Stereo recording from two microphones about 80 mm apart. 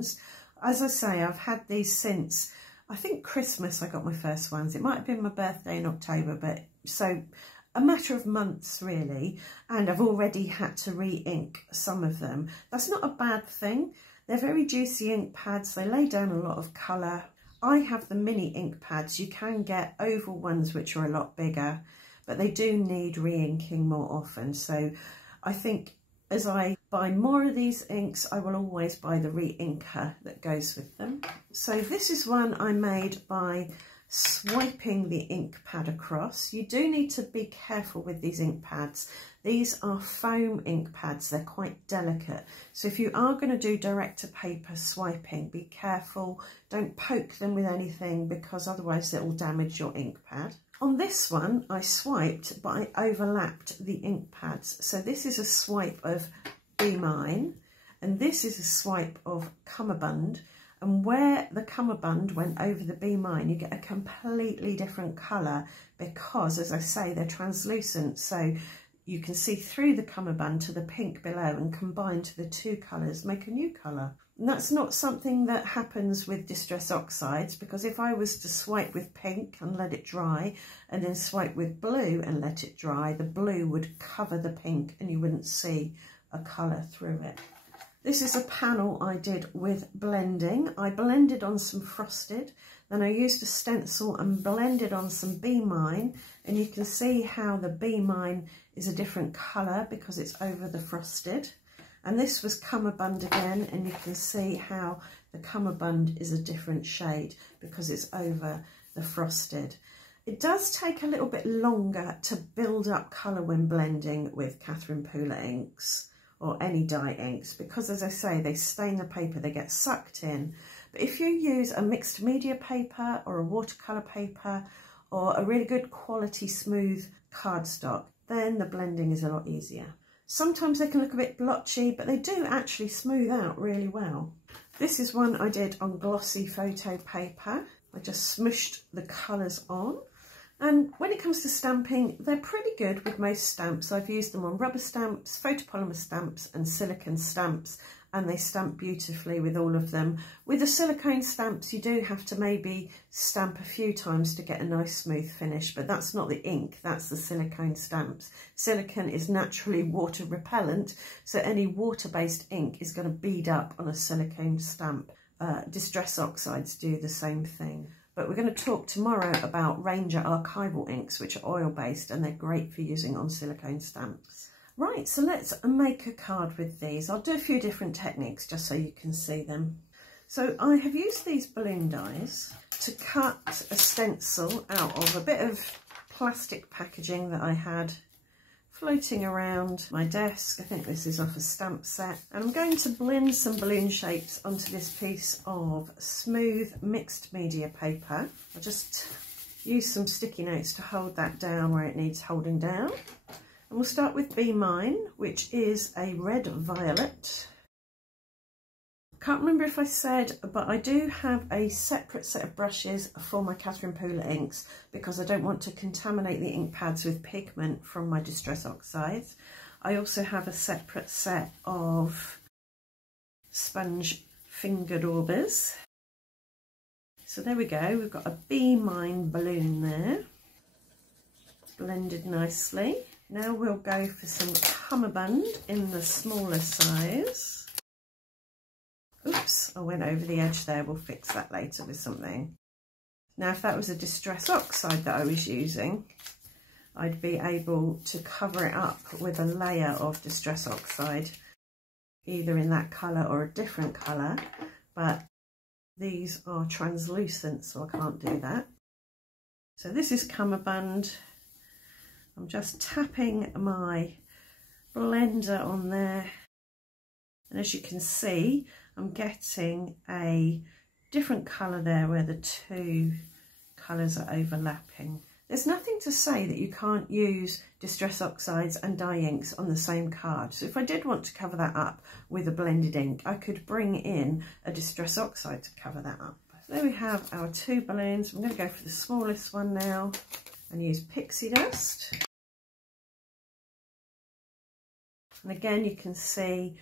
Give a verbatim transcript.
As I say, I've had these since, I think Christmas I got my first ones. It might have been my birthday in October, but so a matter of months really, and I've already had to re-ink some of them. That's not a bad thing. They're very juicy ink pads. They lay down a lot of colour. I have the mini ink pads. You can get oval ones which are a lot bigger, but they do need re-inking more often. So I think as I buy more of these inks, I will always buy the re-inker that goes with them. So this is one I made by swiping the ink pad across. You do need to be careful with these ink pads. These are foam ink pads. They're quite delicate. So if you are going to do direct to paper swiping, be careful. Don't poke them with anything because otherwise it will damage your ink pad. On this one, I swiped, but I overlapped the ink pads. So this is a swipe of Be Mine, and this is a swipe of Cummerbund. And where the Cummerbund went over the Be Mine, you get a completely different colour because, as I say, they're translucent. So you can see through the Cummerbund to the pink below and combine to the two colours, make a new colour. And that's not something that happens with Distress Oxides, because if I was to swipe with pink and let it dry and then swipe with blue and let it dry, the blue would cover the pink and you wouldn't see a colour through it. This is a panel I did with blending. I blended on some Frosted, then I used a stencil and blended on some Be Mine, and you can see how the Be Mine is a different colour because it's over the Frosted. And this was Cummerbund again, and you can see how the Cummerbund is a different shade because it's over the Frosted. It does take a little bit longer to build up colour when blending with Catherine Pooler inks or any dye inks because, as I say, they stain the paper, they get sucked in. But if you use a mixed media paper or a watercolour paper or a really good quality smooth cardstock, then the blending is a lot easier. Sometimes they can look a bit blotchy, but they do actually smooth out really well. This is one I did on glossy photo paper. I just smooshed the colours on. And when it comes to stamping, they're pretty good with most stamps. I've used them on rubber stamps, photopolymer stamps and silicone stamps, and they stamp beautifully with all of them. With the silicone stamps, you do have to maybe stamp a few times to get a nice smooth finish, but that's not the ink, that's the silicone stamps. Silicone is naturally water repellent, so any water-based ink is going to bead up on a silicone stamp. Uh, Distress Oxides do the same thing. But we're going to talk tomorrow about Ranger archival inks, which are oil-based, and they're great for using on silicone stamps. Right, so let's make a card with these. I'll do a few different techniques just so you can see them. So I have used these balloon dies to cut a stencil out of a bit of plastic packaging that I had floating around my desk. I think this is off a stamp set. And I'm going to blend some balloon shapes onto this piece of smooth mixed media paper. I'll just use some sticky notes to hold that down where it needs holding down. And we'll start with Be Mine, which is a red violet. Can't remember if I said, but I do have a separate set of brushes for my Catherine Pooler inks because I don't want to contaminate the ink pads with pigment from my Distress Oxides. I also have a separate set of sponge finger daubers. So there we go, we've got a Be Mine balloon there, blended nicely. Now we'll go for some Cummerbund in the smaller size. Oops, I went over the edge there. We'll fix that later with something. Now, if that was a Distress Oxide that I was using, I'd be able to cover it up with a layer of Distress Oxide, either in that colour or a different colour, but these are translucent, so I can't do that. So this is Cummerbund. I'm just tapping my blender on there, and as you can see, I'm getting a different colour there where the two colours are overlapping. There's nothing to say that you can't use Distress Oxides and dye inks on the same card. So if I did want to cover that up with a blended ink, I could bring in a Distress Oxide to cover that up. So there we have our two balloons. I'm going to go for the smallest one now and use pixie dust. And again, you can see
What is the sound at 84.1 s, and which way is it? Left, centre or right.
Speech, right.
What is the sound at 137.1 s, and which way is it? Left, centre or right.
Speech, right.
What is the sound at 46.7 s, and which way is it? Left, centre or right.
Speech, right.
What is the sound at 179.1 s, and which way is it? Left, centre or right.
Speech, right.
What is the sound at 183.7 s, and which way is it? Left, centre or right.
Speech, right.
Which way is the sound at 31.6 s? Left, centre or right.
Right.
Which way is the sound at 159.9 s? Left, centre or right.
Right.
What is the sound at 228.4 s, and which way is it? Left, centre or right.
Speech, right.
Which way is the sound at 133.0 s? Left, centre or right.
Right.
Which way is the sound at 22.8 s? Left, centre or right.
Right.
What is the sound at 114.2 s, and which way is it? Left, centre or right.
Speech, right.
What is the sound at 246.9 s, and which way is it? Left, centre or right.
Speech, right.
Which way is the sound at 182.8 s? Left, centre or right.
Right.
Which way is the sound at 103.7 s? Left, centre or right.
Right.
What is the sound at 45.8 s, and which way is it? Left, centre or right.
Speech, right.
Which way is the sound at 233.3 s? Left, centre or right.
Right.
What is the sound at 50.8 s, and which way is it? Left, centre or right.
Speech, right.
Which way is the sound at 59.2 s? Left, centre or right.
Right.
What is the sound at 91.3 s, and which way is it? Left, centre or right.
Speech, right.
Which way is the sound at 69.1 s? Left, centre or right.
Right.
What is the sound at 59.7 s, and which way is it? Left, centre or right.
Speech, right.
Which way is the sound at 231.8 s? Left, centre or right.
Right.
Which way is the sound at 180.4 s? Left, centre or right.
Right.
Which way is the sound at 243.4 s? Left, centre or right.
Right.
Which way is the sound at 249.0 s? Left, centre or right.
Right.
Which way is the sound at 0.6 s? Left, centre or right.
Right.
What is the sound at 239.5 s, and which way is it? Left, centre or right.
Speech, right.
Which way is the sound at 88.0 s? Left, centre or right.
Right.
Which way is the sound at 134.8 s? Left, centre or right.
Right.